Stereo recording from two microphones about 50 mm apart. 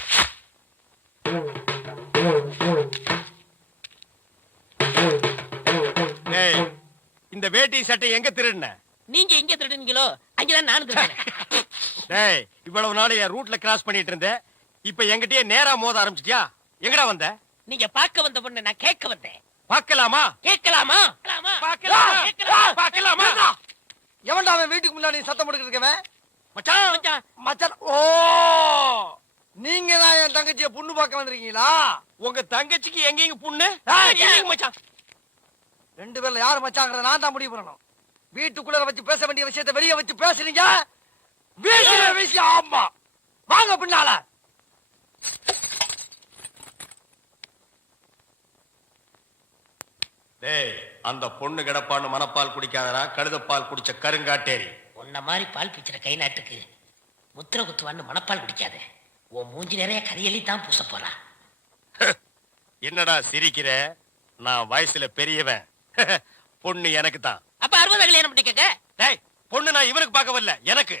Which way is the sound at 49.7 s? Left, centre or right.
Left.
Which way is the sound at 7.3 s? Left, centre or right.
Left.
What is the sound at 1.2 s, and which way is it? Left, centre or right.
Music, left.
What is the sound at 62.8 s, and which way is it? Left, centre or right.
A man's voice, left.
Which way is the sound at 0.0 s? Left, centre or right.
Left.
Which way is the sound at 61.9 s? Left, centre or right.
Left.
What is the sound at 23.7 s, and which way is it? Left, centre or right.
A man's voice, left.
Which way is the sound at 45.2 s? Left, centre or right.
Left.